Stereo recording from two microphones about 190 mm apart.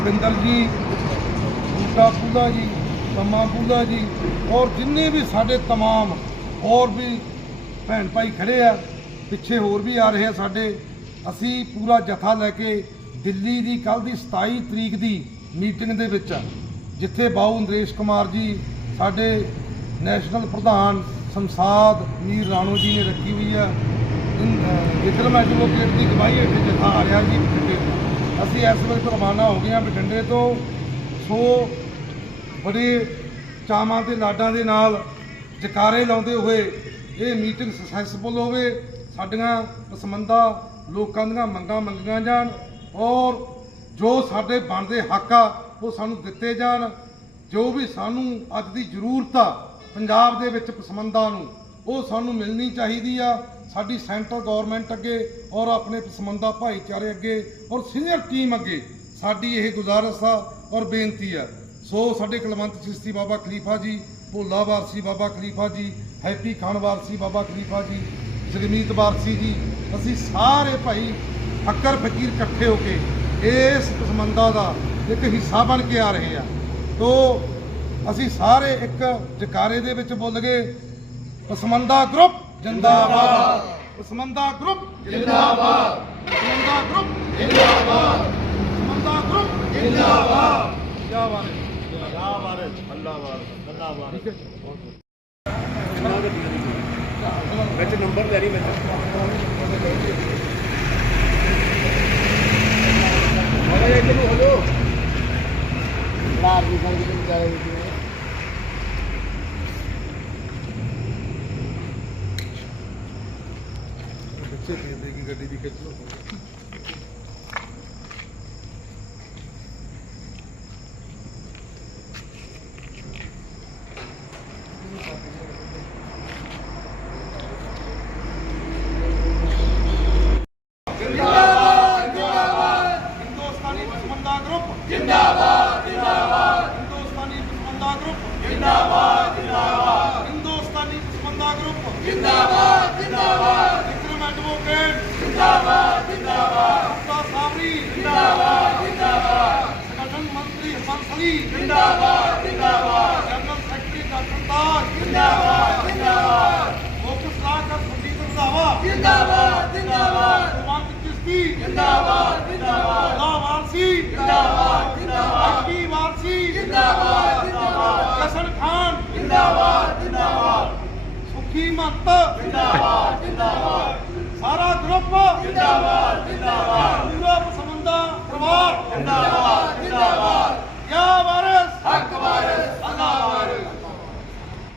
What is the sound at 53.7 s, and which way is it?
A man's voice, 25° right (ahead or behind).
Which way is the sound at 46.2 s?
Centre (ahead or behind).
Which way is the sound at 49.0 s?
15° left (ahead or behind).